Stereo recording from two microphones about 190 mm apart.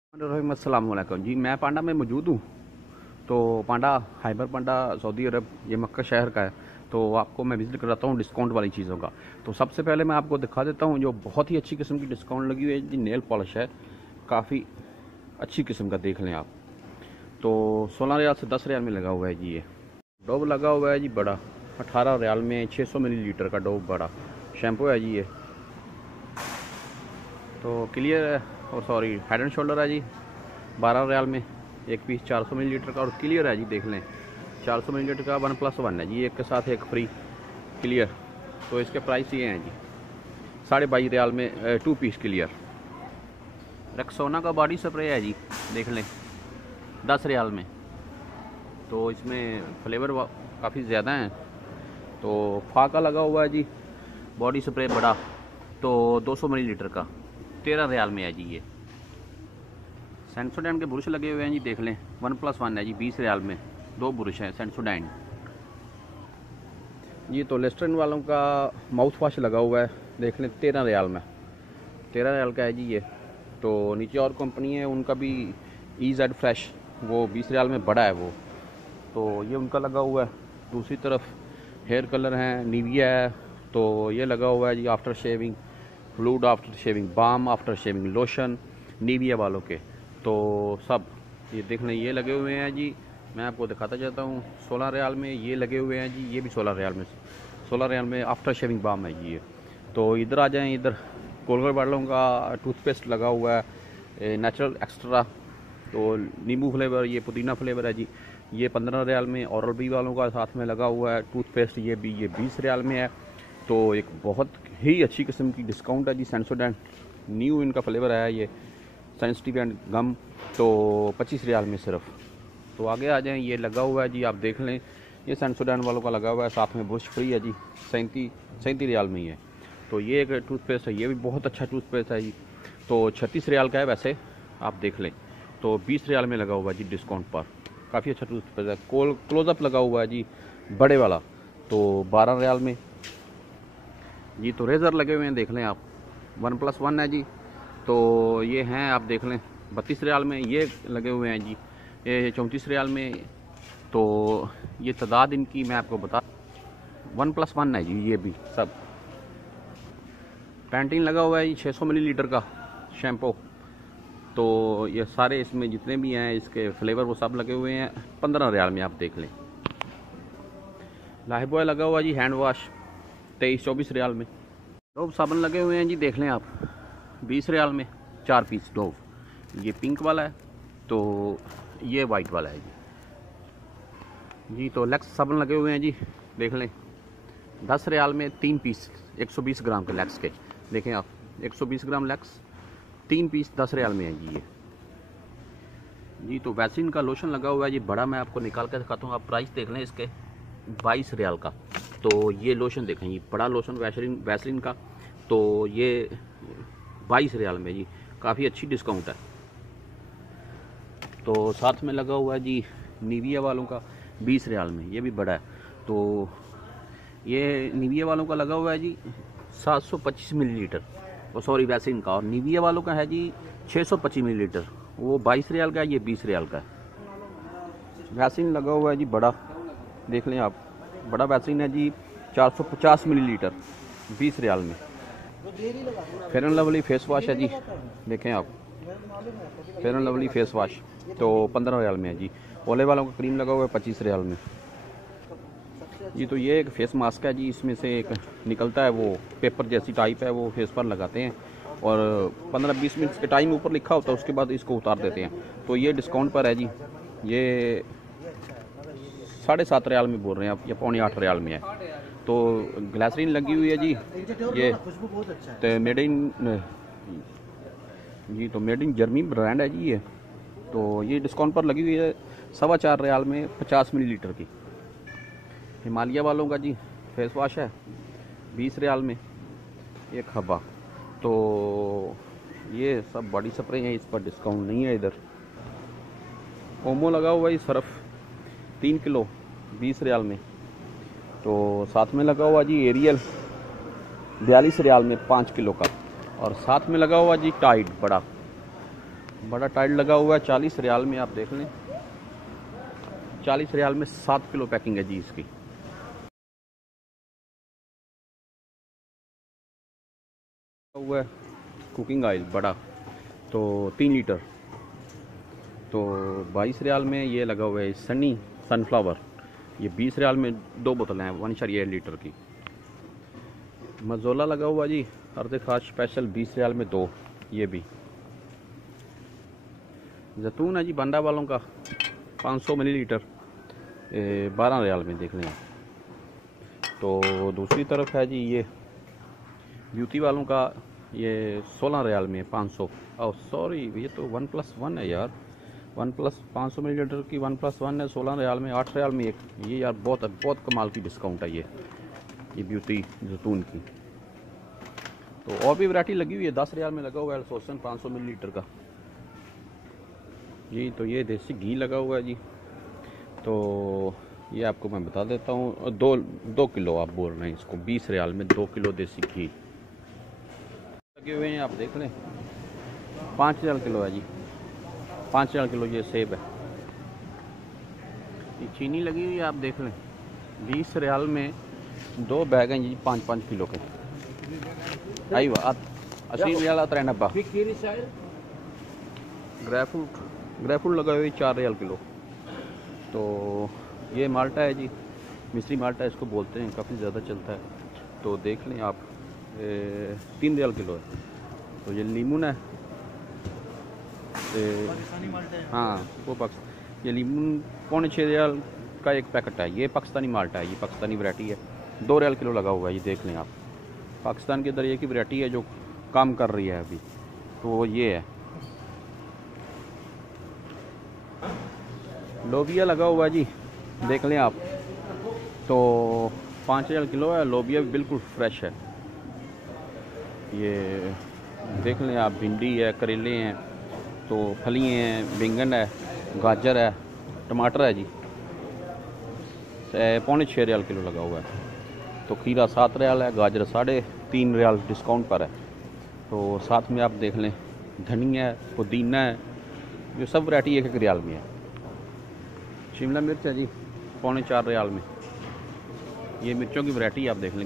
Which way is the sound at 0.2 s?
5° right (ahead or behind).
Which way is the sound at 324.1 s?
5° right (ahead or behind).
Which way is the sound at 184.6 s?
10° right (ahead or behind).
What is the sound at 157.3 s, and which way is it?
A man's voice, centre (ahead or behind).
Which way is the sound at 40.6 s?
5° right (ahead or behind).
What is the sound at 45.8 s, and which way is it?
Speech, centre (ahead or behind).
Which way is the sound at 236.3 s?
5° right (ahead or behind).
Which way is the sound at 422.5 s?
10° right (ahead or behind).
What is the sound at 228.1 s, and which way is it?
Speech, 15° right (ahead or behind).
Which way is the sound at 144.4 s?
10° right (ahead or behind).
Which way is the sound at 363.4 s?
Centre (ahead or behind).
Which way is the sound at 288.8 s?
5° right (ahead or behind).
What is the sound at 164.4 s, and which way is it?
Speech, 10° right (ahead or behind).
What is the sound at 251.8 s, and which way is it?
A man's voice, 5° right (ahead or behind).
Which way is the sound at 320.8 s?
5° right (ahead or behind).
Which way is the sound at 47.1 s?
5° left (ahead or behind).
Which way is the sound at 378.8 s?
5° right (ahead or behind).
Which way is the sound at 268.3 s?
10° right (ahead or behind).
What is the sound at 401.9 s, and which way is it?
Speech, 10° right (ahead or behind).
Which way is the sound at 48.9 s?
15° left (ahead or behind).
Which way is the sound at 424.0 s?
5° left (ahead or behind).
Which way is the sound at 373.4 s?
10° right (ahead or behind).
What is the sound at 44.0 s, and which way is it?
Speech, centre (ahead or behind).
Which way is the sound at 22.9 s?
5° right (ahead or behind).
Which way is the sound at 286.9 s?
5° right (ahead or behind).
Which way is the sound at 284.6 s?
10° left (ahead or behind).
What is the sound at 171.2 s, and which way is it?
Speech, 5° right (ahead or behind).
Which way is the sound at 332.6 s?
Centre (ahead or behind).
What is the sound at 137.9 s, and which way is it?
A man's voice, 5° right (ahead or behind).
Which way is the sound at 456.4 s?
Centre (ahead or behind).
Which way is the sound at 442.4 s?
Centre (ahead or behind).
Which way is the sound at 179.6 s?
5° right (ahead or behind).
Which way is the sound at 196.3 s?
5° right (ahead or behind).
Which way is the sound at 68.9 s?
Centre (ahead or behind).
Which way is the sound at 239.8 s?
5° right (ahead or behind).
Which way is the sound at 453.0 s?
15° right (ahead or behind).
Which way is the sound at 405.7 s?
15° right (ahead or behind).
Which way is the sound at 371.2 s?
5° right (ahead or behind).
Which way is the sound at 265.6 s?
5° right (ahead or behind).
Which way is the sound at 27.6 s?
Centre (ahead or behind).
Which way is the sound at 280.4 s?
Centre (ahead or behind).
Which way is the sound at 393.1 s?
10° right (ahead or behind).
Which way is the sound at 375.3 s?
Centre (ahead or behind).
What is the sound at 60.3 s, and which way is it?
Speech, 5° right (ahead or behind).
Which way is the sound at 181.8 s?
10° right (ahead or behind).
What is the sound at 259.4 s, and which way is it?
Speech, 5° right (ahead or behind).